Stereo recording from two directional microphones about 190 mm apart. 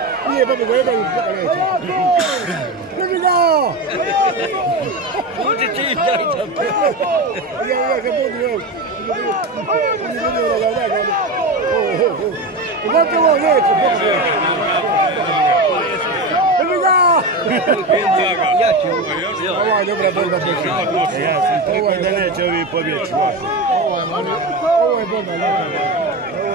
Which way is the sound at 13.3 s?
55° right (ahead or behind).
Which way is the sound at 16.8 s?
55° right (ahead or behind).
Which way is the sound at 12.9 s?
55° right (ahead or behind).